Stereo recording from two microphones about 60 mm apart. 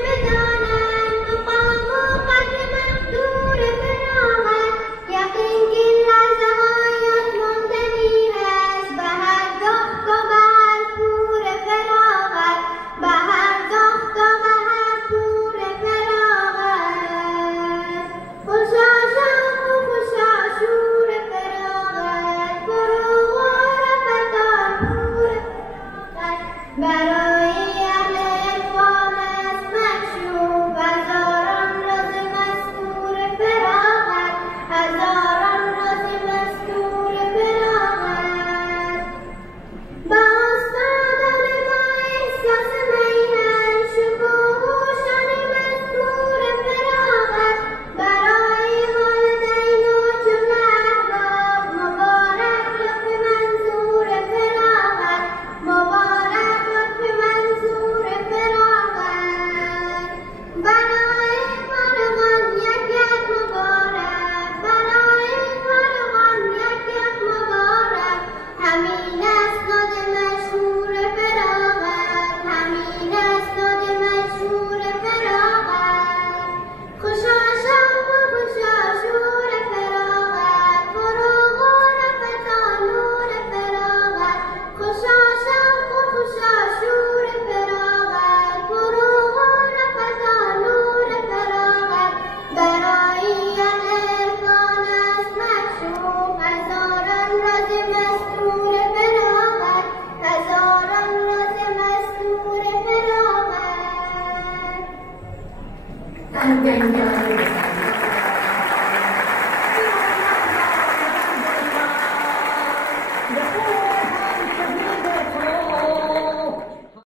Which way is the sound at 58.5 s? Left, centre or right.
Left.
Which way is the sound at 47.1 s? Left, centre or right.
Left.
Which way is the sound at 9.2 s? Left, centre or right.
Centre.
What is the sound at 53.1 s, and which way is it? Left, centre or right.
Music, left.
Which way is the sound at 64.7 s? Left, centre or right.
Left.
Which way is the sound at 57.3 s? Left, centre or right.
Left.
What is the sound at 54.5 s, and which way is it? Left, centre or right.
Child singing, left.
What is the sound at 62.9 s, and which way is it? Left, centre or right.
Music, left.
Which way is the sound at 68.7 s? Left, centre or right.
Left.